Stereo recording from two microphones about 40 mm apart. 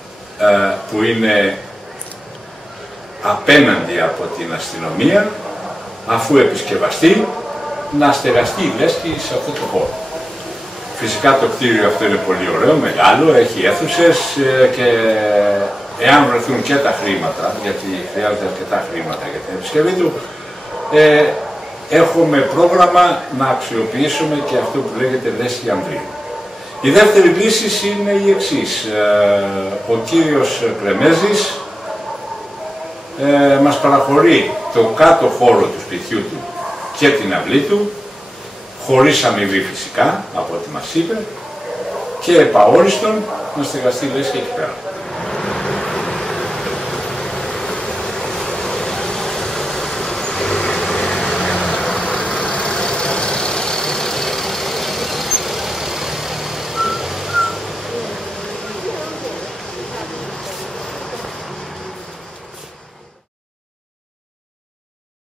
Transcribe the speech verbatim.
που είναι απέναντι από την αστυνομία, αφού επισκευαστεί, να στεγαστεί η λέσχη σε αυτό το χώρο. Φυσικά το κτίριο αυτό είναι πολύ ωραίο, μεγάλο, έχει αίθουσες και εάν βρεθούν και τα χρήματα, γιατί χρειάζονται αρκετά χρήματα για την επισκευή του, ε, έχουμε πρόγραμμα να αξιοποιήσουμε και αυτό που λέγεται λέσχη Ανδρείου. Η δεύτερη λύση είναι η εξής. Ε, ο κύριος Κρεμέζης ε, μας παραχωρεί το κάτω χώρο του σπιτιού του και την αυλή του, χωρίς αμοιβή φυσικά, από ό,τι μας είπε, και επαόριστον να στεγαστεί λέσχη εκεί πέρα.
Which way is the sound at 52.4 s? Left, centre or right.
Left.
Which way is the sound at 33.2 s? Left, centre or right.
Centre.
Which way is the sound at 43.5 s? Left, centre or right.
Centre.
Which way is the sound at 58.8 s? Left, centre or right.
Centre.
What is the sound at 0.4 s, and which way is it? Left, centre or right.
A man's voice, centre.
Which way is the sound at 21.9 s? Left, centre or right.
Centre.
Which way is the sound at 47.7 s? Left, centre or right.
Centre.